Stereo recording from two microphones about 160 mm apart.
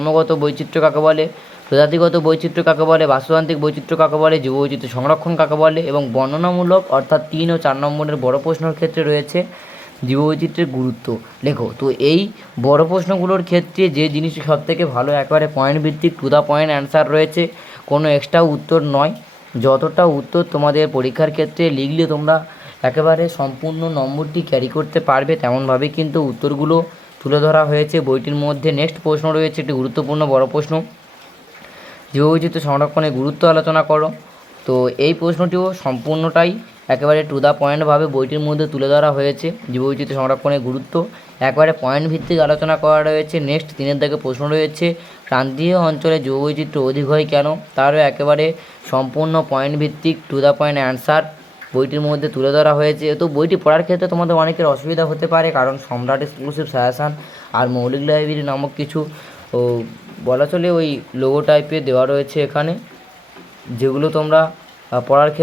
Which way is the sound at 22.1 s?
20° right (ahead or behind).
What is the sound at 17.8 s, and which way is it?
Speech, centre (ahead or behind).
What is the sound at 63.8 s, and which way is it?
Speech, 10° left (ahead or behind).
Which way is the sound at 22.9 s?
15° left (ahead or behind).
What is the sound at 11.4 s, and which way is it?
Speech, 5° right (ahead or behind).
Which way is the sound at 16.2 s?
Centre (ahead or behind).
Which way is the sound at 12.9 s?
Centre (ahead or behind).